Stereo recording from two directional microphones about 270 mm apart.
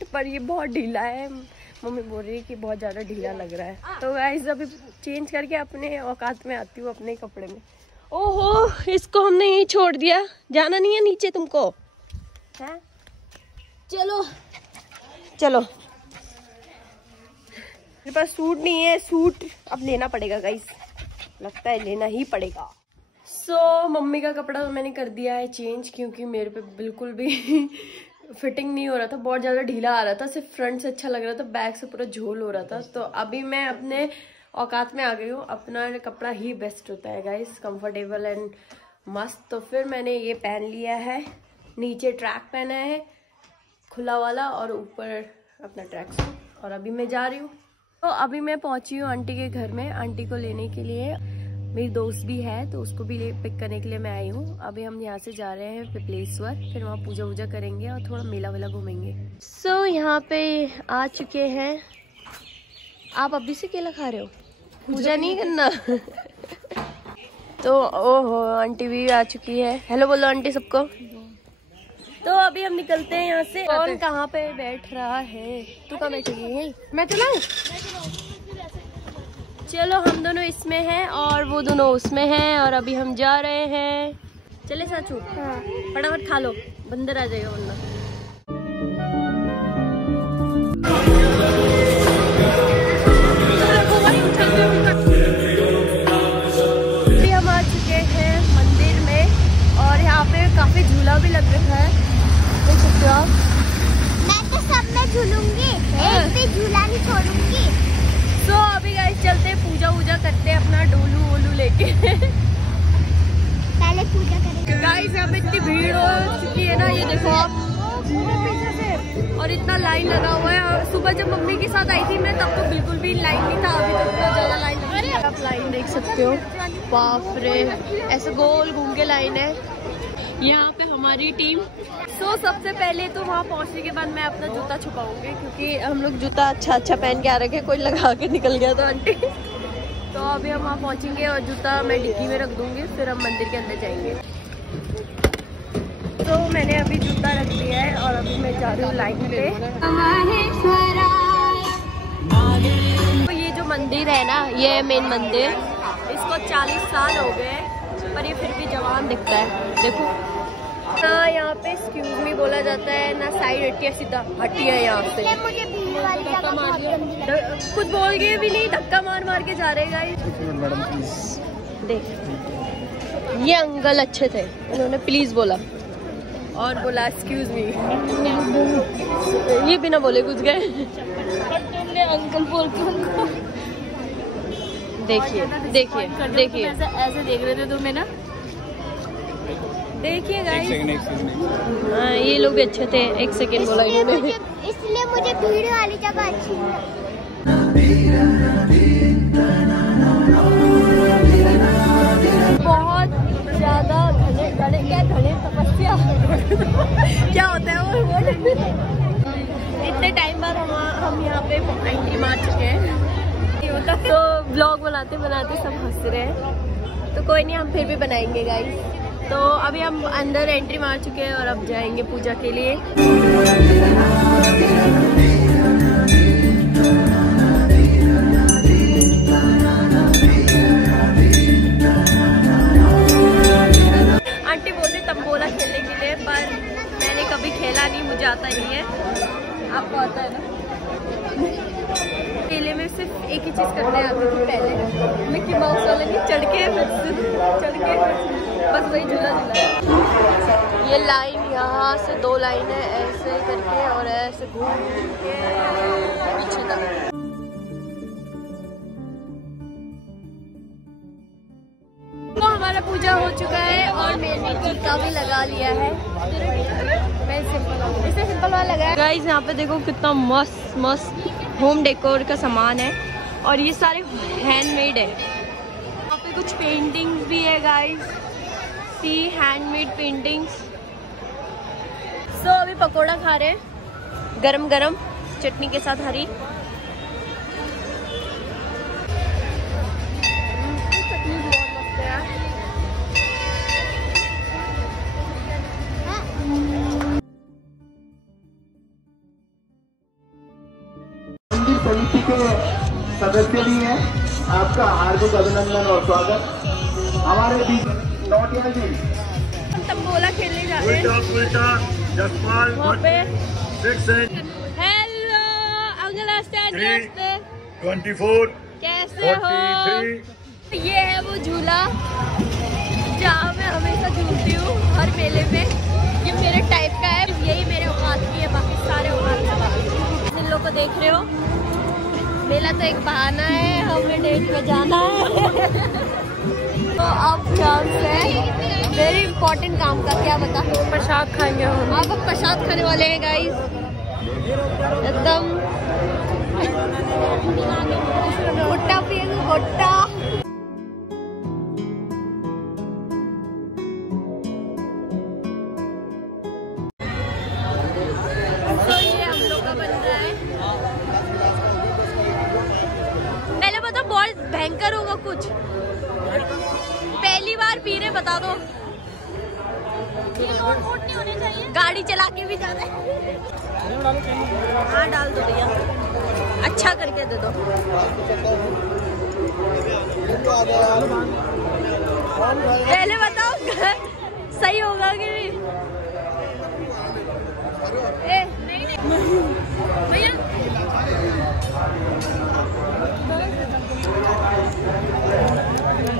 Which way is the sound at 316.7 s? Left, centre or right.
Centre.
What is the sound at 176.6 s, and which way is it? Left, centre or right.
A woman's voice, centre.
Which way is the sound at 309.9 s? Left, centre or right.
Centre.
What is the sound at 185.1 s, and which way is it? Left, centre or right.
A woman's voice, centre.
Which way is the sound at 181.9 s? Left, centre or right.
Left.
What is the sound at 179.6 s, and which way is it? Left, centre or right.
A woman's voice, centre.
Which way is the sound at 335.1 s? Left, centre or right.
Centre.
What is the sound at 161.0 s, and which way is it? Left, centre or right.
Speech, centre.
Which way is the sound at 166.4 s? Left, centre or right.
Centre.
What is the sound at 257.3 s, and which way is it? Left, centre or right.
Music, centre.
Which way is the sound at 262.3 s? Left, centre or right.
Centre.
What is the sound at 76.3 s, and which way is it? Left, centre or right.
Speech, centre.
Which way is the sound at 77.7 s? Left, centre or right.
Centre.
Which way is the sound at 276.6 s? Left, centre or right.
Centre.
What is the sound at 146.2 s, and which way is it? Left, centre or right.
Speech, centre.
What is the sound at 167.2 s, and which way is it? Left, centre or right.
A woman's voice, centre.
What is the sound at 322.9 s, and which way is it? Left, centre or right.
Music, centre.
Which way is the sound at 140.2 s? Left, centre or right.
Centre.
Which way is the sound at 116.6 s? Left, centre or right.
Centre.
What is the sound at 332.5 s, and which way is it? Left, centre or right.
Speech, centre.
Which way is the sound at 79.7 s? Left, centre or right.
Centre.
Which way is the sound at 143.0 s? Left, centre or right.
Centre.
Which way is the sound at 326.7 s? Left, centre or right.
Centre.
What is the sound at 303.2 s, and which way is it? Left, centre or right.
Speech, centre.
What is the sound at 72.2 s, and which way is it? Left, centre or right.
A woman's voice, centre.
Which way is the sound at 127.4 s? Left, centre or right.
Centre.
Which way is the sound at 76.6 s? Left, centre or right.
Centre.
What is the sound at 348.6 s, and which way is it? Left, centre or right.
Speech, centre.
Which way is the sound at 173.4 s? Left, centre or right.
Centre.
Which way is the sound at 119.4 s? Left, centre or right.
Centre.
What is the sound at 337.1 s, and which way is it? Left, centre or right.
Speech, centre.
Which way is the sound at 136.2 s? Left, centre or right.
Centre.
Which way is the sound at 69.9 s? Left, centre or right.
Centre.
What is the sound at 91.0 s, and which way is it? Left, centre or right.
Music, centre.